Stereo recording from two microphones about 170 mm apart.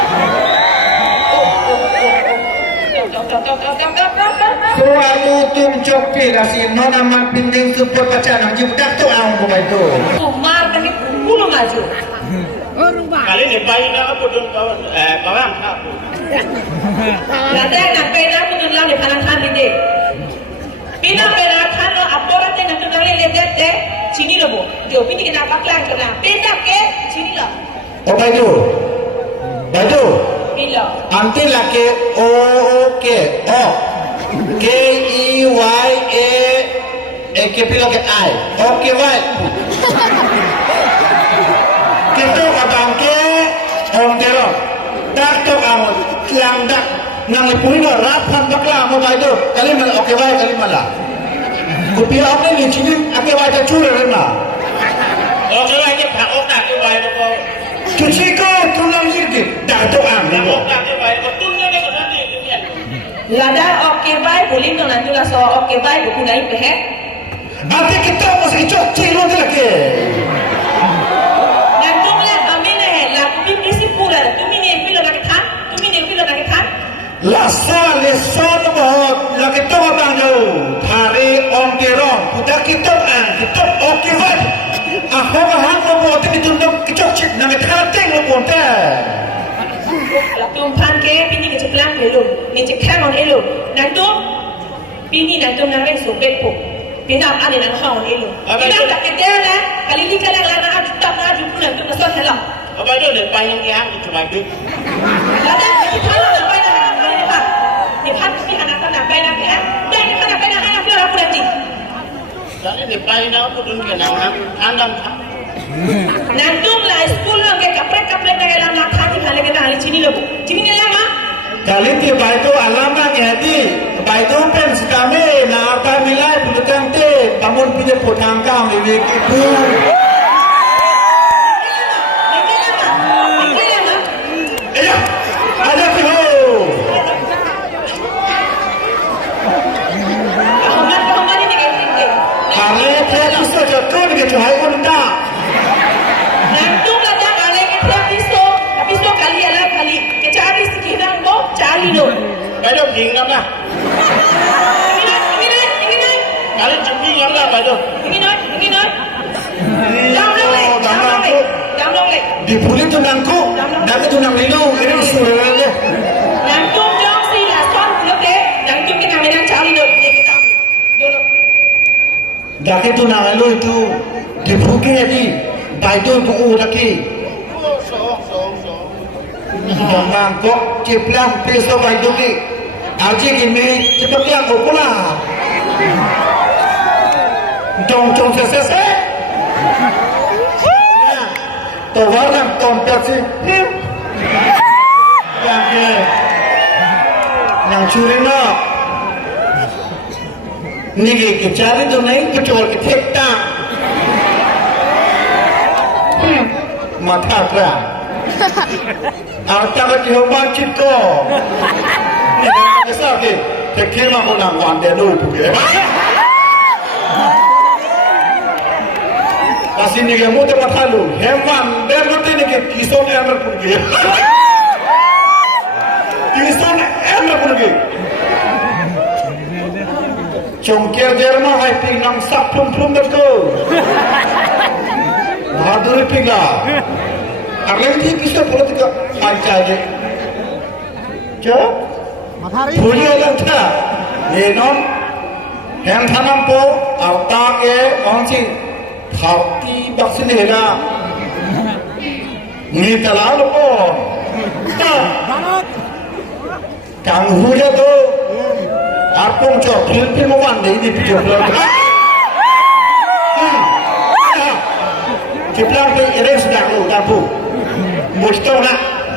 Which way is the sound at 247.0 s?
50° right (ahead or behind).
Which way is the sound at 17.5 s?
55° right (ahead or behind).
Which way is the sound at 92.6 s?
50° right (ahead or behind).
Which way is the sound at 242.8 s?
55° right (ahead or behind).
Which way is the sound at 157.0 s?
50° right (ahead or behind).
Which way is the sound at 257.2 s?
50° right (ahead or behind).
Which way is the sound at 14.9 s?
55° right (ahead or behind).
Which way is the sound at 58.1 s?
55° right (ahead or behind).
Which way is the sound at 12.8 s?
55° right (ahead or behind).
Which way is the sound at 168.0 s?
50° right (ahead or behind).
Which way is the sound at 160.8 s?
50° right (ahead or behind).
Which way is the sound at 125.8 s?
50° right (ahead or behind).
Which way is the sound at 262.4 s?
10° right (ahead or behind).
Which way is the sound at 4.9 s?
45° right (ahead or behind).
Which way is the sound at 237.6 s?
50° right (ahead or behind).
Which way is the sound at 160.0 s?
50° right (ahead or behind).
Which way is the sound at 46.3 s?
50° right (ahead or behind).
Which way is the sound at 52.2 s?
55° right (ahead or behind).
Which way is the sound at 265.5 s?
50° right (ahead or behind).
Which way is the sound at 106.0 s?
50° right (ahead or behind).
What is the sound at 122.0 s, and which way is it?
A man's voice, 50° right (ahead or behind).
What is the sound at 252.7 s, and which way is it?
A man's voice, 55° right (ahead or behind).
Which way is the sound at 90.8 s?
55° right (ahead or behind).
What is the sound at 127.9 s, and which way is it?
A man's voice, 50° right (ahead or behind).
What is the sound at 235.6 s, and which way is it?
A man's voice, 55° right (ahead or behind).